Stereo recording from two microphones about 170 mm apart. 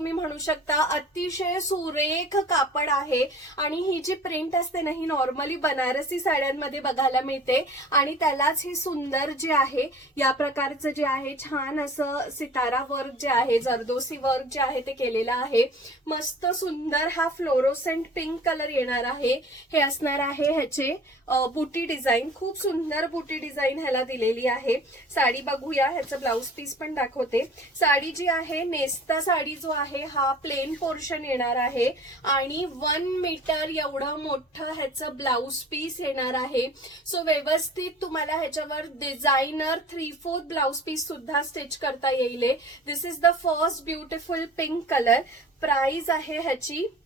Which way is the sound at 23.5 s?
15° left (ahead or behind).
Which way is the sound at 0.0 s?
20° left (ahead or behind).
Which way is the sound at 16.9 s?
15° left (ahead or behind).